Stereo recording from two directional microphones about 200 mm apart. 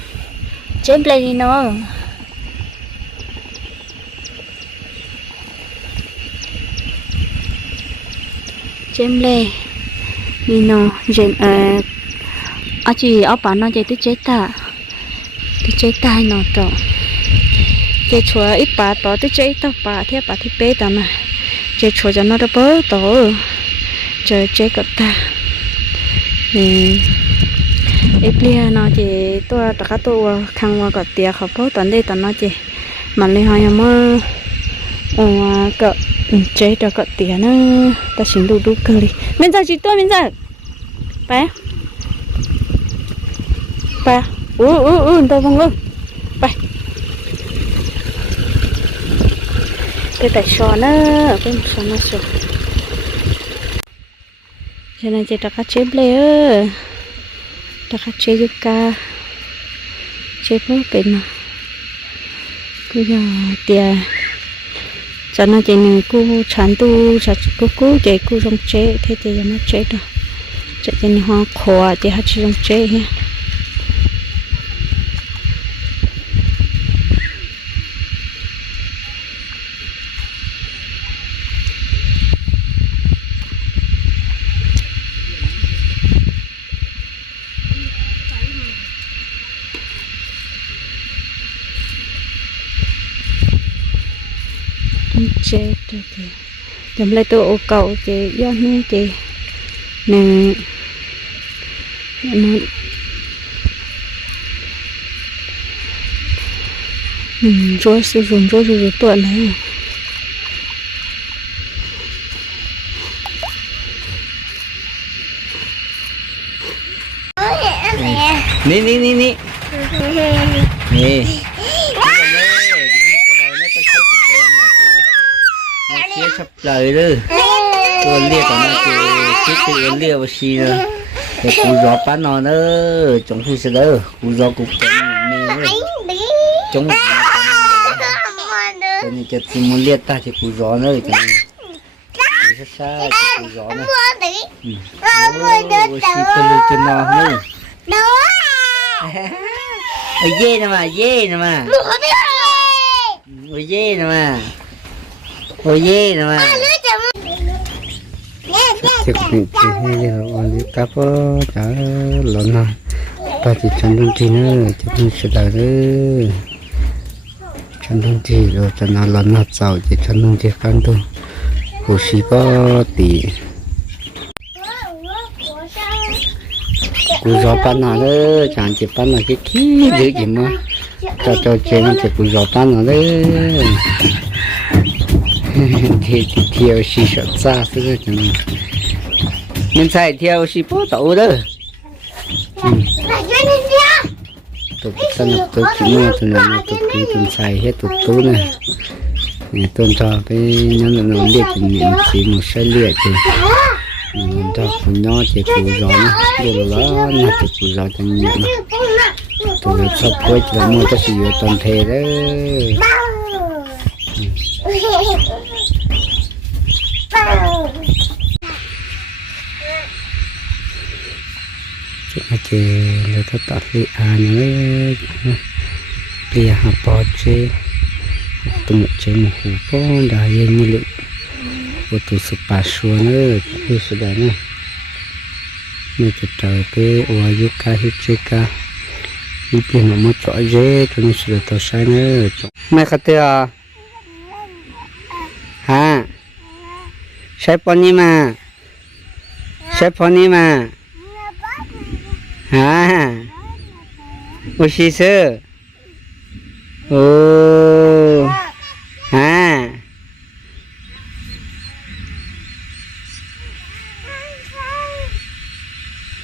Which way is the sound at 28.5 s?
10° left (ahead or behind).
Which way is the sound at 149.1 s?
25° right (ahead or behind).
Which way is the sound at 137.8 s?
5° left (ahead or behind).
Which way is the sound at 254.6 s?
Centre (ahead or behind).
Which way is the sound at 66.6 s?
5° right (ahead or behind).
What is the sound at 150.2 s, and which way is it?
Speech, 25° right (ahead or behind).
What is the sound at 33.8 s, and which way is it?
Speech, 15° right (ahead or behind).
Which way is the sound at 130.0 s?
30° right (ahead or behind).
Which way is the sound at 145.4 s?
10° left (ahead or behind).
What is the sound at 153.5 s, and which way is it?
Speech, 20° right (ahead or behind).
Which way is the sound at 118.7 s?
30° right (ahead or behind).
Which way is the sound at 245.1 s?
Centre (ahead or behind).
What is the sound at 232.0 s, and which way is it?
Speech, centre (ahead or behind).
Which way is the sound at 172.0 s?
5° right (ahead or behind).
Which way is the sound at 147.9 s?
20° right (ahead or behind).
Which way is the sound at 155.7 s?
20° right (ahead or behind).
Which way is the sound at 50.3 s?
10° left (ahead or behind).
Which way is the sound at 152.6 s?
30° left (ahead or behind).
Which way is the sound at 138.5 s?
10° left (ahead or behind).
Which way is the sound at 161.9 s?
10° left (ahead or behind).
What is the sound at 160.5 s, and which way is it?
Speech, 5° right (ahead or behind).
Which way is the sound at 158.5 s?
45° left (ahead or behind).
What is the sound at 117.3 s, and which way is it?
Children playing, 5° right (ahead or behind).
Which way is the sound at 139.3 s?
20° right (ahead or behind).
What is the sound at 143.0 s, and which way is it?
A child's voice, centre (ahead or behind).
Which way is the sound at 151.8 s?
5° left (ahead or behind).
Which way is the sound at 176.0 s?
10° left (ahead or behind).